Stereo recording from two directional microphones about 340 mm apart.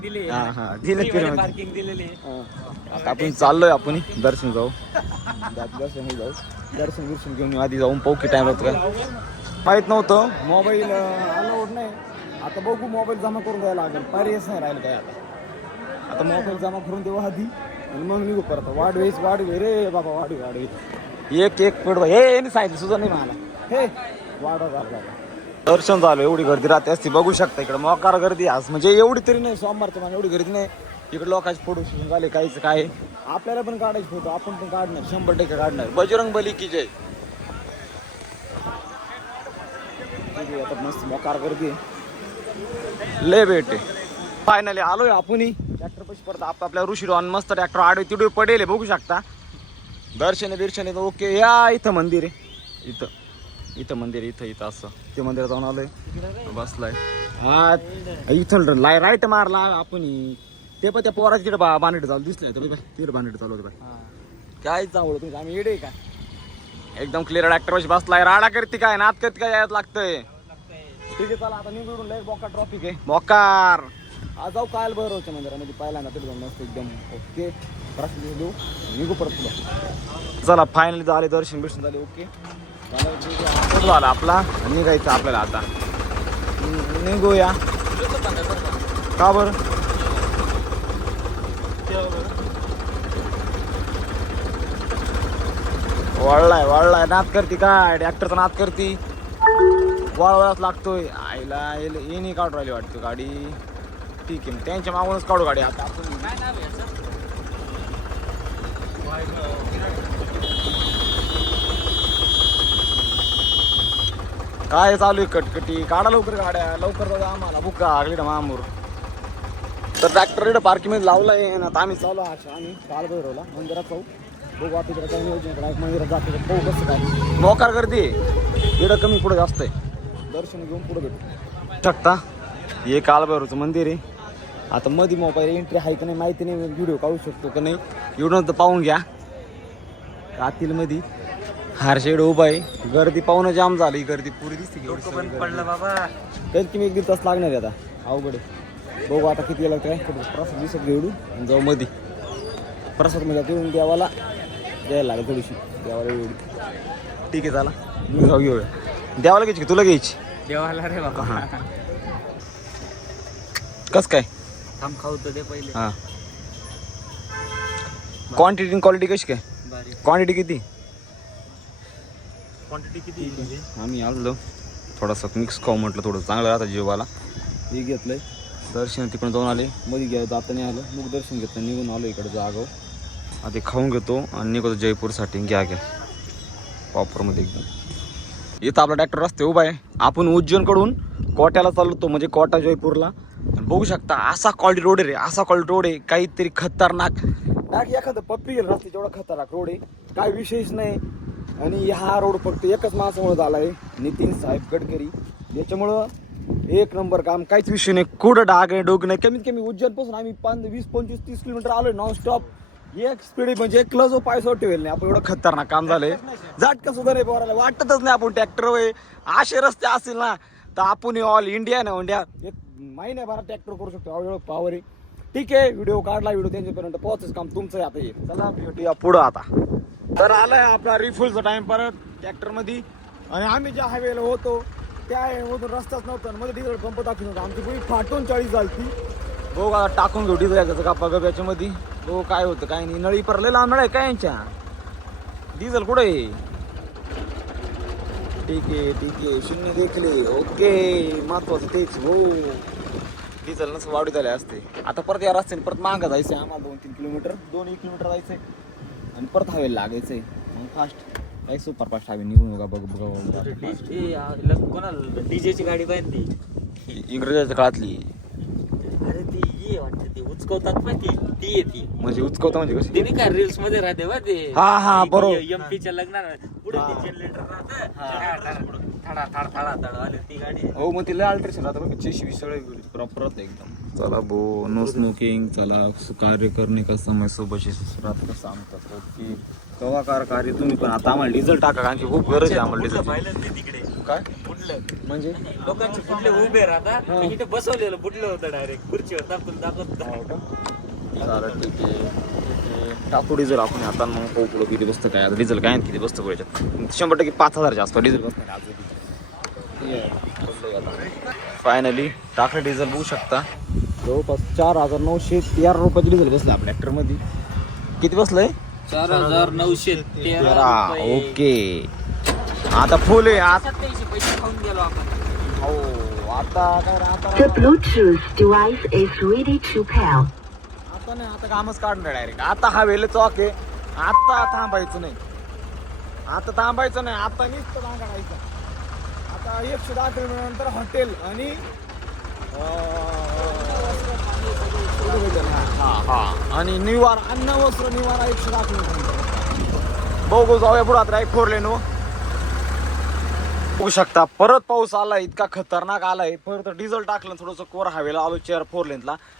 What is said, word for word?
Parking दिलेली. आता आपण चाललोय आपण दर्शन जाऊ दर्शन जाऊ दर्शन दर्शन घेऊन आधी जाऊन पाहू की टाइम होतो का माहित नव्हतं. मोबाईल अलाउड नाही. आता बघू मोबाईल जमा करून द्यायला लागेल. पर्यायच नाही राहिलं काय. आता आता मोबाईल जमा करून देऊ आधी आणि मग निघू परत. वाढवेच वाढवे रे बाबा वाढवे वाढवे एक एक पड हे सांगितलं सुद्धा नाही मला. हे वाढवा बाबा दर्शन झालं. एवढी गर्दी राहते असती बघू शकता. इकडे मोकार गर्दी आज म्हणजे एवढी तरी नाही. सोमवारच्या मला एवढी गर्दी नाही. इकडे लोकांचे फोटो शूटिंग झाले. काहीच काय आपल्याला पण काढायचे फोटो. आपण पण काढणार शंभर टक्के काढणार. बजरंग बली की जय. आता मस्त मोकार गर्दी लय भेटे. फायनली आलोय आपण ट्रॅक्टर पैसे परत आप आपल्या ऋषी रोहन मस्त ट्रॅक्टर आडवे तिडवे पडेल बघू शकता. दर्शन बिर्शन ओके. या इथं मंदिर आहे. इथं इथं मंदिर इथं इथं असं ते मंदिर जाऊन आलोय बसलाय. हा इथं लाय राईट मारला आपण. ते पण त्या पोराची तिकडे बानेट चालू दिसले तिकडे बानेट चालू होते बाय. काय चांगलं तुम्ही आम्ही येडे का एकदम क्लिअर ट्रॅक्टर पैसे बसलाय. राडा करते काय नात करते काय यायला लागतंय. ठीक आहे चला आता निघून लय बोकार ट्रॉफिक आहे बोकार. आज जाऊ काल भैरवच्या मंदिरामध्ये पहिल्यांदा तिथे जाऊन मस्त एकदम ओके प्रश्न देऊ निघू परत तुला. चला फायनली झाले दर्शन बिर्शन झाले ओके झाला आपला निघायचं आपल्याला. आता निघूया का बरं वळलाय वळलाय नात करती काय ट्रॅक्टरचा नात करती. वळवळाच लागतोय आईला येणे काढून राहिली वाटतं गाडी. ठीक आहे त्यांच्या मागूनच काढू गाडी. आता आपण काय चालू आहे कटकटी. काढा लवकर गाड्या लवकर जाऊ आम्हाला बुका आगली मामूर. तर ट्रॅक्टर इकडे पार्किंग मध्ये लावलाय. आता आम्ही चालू अच्छा आम्ही काल भैरवला मंदिरात जाऊ बघू. आता इकडे काही नियोजन मंदिरात जातो बघू कसं काय. मोकार गर्दी इकडं कमी पुढे जास्त आहे. दर्शन घेऊन पुढे भेटू शकता. हे काल भैरवचं मंदिर आहे. आता मध्ये मोबाईल एंट्री आहे का नाही माहिती नाही. व्हिडिओ काढू शकतो का नाही एवढं तर पाहून घ्या. आतील मध्ये हारशेड उभा आहे. गर्दी पाहून जाम झाली. गर्दी पुरी दिसते पडलं बाबा. तर तुम्ही एक दीड तास लागणार आहे आता अवघड. बघू आता किती लागतं काय प्रसाद दिसत घेऊ आणि जाऊ मध्ये प्रसाद मध्ये येऊन देवाला द्यायला लागेल थोडीशी देवाला एवढी. ठीक आहे चला मी जाऊ घेऊया. देवाला घ्यायची तुला घ्यायची देवाला रे बाबा. हां कस काय थांब खाऊ तर दे पहिले. हां क्वांटिटी क्वालिटी कशी काय क्वांटिटी किती क्वांटिटी किती. आम्ही आलो थोडासा मिक्स खाऊ म्हटलं थोडं चांगलं राहतं जीवाला. हे घेतलंय दर्शन तिकडून जाऊन आले. मध्ये घ्या जाता नाही आलं मग दर्शन घेतलं निघून आलो इकडे जागो. आधी खाऊन घेतो आणि निघतो जयपूरसाठी. घ्या घ्या प्रॉपरमध्ये एकदम. इथं आपला ट्रॅक्टर रस्ते उभा आहे. आपण उज्जैनकडून कोट्याला चालवतो, म्हणजे कोटा जयपूरला. बघू शकता असा क्वालिटी रोड आहे रे, असा क्वालिटी रोड आहे, काहीतरी खतरनाक. टाकी एखादं पप्पी गेलं रस्ते, जेवढा खतरनाक रोड आहे, काय विशेष नाही. आणि हा रोड फक्त एकच माणसामुळे झाला आहे, नितीन साहेब गडकरी. याच्यामुळं एक नंबर काम, काहीच विषय नाही. कुठं डाग आहे डोग नाही. कमीत कमी उज्जैनपासून आम्ही पाच वीस पंचवीस तीस किलोमीटर आलोय नॉनस्टॉप. एक स्पीड म्हणजे एकला जो पाय ठेवेल नाही आपण, एवढं खतरनाक काम झालंय. झटका सुद्धा नाही पोरायला, वाटतच नाही आपण ट्रॅक्टर वय. असे रस्ते असतील ना तर आपण ऑल इंडिया ना इंडिया एक महिन्याभरात ट्रॅक्टर करू शकतो, एवढं पॉवर आहे. ठीक आहे, व्हिडिओ काढला, व्हिडिओ त्यांच्यापर्यंत पोहोचच काम तुमचं आहे. आता ये चला भेटूया पुढं. आता तर आलाय आपला रिफुलचा टाइम परत ट्रॅक्टरमध्ये. आणि आम्ही ज्या हायवेला होतो त्या हायवेमधून रस्ताच नव्हता, मध्ये डिझेल पंप दाखवून होता. आमची पुढे फाटून चाळीस झाली. हो आता टाकून घेऊ डिझेल गप्पा गप याच्यामध्ये. हो काय होतं काय नाही, नळी परलेला नळ आहे काय यांच्या. डिझेल कुठे आहे? ठीक आहे ठीक आहे, शून्य देखले. ओके, महत्वाचं तेच. हो डिझेल नसं वाढी झाले असते. आता परत या रस्त्याने परत मागं जायचं आहे आम्हाला, दोन तीन किलोमीटर दोन एक किलोमीटर जायचं आहे आणि परत हवेला लागायचं आहे. मग फास्ट काय सुपर फास्ट हवे निघून बघा बघ बघा. कोणाला डीजेची गाडी पाहिजे ती इंग्रजाच्या काळातली. अरे ती ये वाटते, ती उचकवतात माहिती, ती येते म्हणजे उचकवता म्हणजे कशी, ते काय रील्स मध्ये राहते बा ते. हा हा बरोबर, एमपीच्या लग्नात पुढे ती जनरेटर राहतं थाडा थाडा थाडा थाडा आले ती गाडी. हो मग तिला अल्ट्रेशन राहतं बघ, चेशी सगळे प्रॉपर राहतं एकदम. चला बो, नो स्मोकिंग. चला कार्य करणे का समय सोबत राहत कसं आमचं की कवा कार कार्य तुम्ही पण. आता आम्हाला डिझेल टाका, कारण की खूप गरज आहे आम्हाला डिझेल. पाहिलं ते तिकडे काय बुडलं म्हणजे लोकांचे कुठले उभे राहतात, इथे बसवलेलं बुडलं होतं डायरेक्ट खुर्चीवर दाखवून दाखवत. चालेल ठीक आहे, टाकू डिझेल आपण आता. मग हो पुढं किती बसतं काय, आता डिझेल काय किती बसतं याच्यात. शंभर टक्के पाच हजारच्या आसपास डिझेल बसतं आज. फायनली टाकलं डिझेल. बघू शकता जवळपास चार हजार नऊशे तेरा रुपयाचं डिझेल बसलं आपल्या ट्रॅक्टरमध्ये. किती बसलंय? चार हजार नऊशे तेरा. ओके, आता फुल आहे. आता पैसे खाऊन गेलो आपण. हो आता काय आता Bluetooth device is ready to pair. आता नाही, आता कामच काढणार डायरेक्ट. आता हा वेळ चॉक आहे, आता थांबायचं नाही, आता थांबायचं नाही, आता नुसतं काम काढायचं. आता एकशे दहा किलोमीटर नंतर हॉटेल आणि हा हा आणि निवार अन्न वस्त्र निवारा एकशे दहा किलोमीटर. भाऊ भाऊ जाऊया पुढे. आता एक फोर लेन हो बघू शकता. परत पाऊस आलाय, इतका खतरनाक आलाय. परत डिझेल टाकलं थोडंसं कोर हवेला आलो चेअर फोर लेनला.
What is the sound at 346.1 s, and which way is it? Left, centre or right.
Speech, centre.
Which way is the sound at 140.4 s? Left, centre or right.
Centre.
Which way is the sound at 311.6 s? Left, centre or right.
Centre.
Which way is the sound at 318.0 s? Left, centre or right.
Centre.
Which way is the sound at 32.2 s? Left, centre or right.
Centre.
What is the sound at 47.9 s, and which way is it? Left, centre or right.
Speech, centre.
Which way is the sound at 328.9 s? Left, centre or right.
Centre.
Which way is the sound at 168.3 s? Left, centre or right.
Centre.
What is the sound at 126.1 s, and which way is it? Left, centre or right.
Speech, left.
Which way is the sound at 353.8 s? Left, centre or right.
Centre.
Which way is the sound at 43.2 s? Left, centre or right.
Centre.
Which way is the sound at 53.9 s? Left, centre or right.
Centre.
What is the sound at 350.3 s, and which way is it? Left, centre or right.
Speech, centre.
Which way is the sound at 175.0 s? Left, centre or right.
Centre.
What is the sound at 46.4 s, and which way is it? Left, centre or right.
Speech, centre.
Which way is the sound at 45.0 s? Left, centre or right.
Left.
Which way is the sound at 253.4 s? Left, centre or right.
Centre.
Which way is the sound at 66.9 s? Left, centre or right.
Centre.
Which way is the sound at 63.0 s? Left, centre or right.
Right.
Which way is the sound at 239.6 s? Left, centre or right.
Centre.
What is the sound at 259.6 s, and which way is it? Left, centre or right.
Speech, centre.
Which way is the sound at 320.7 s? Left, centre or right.
Centre.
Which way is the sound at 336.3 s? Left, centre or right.
Centre.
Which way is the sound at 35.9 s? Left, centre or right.
Centre.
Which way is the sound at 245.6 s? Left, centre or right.
Centre.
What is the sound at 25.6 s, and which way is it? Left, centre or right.
Speech, centre.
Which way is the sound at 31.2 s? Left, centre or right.
Centre.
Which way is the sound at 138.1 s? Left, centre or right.
Centre.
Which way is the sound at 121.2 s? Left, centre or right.
Centre.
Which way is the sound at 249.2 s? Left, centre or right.
Centre.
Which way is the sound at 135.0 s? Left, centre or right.
Left.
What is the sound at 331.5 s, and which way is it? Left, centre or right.
Speech, centre.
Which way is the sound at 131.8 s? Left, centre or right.
Centre.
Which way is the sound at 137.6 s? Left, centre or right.
Centre.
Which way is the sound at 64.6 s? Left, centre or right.
Centre.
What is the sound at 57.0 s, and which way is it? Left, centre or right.
A man's voice, right.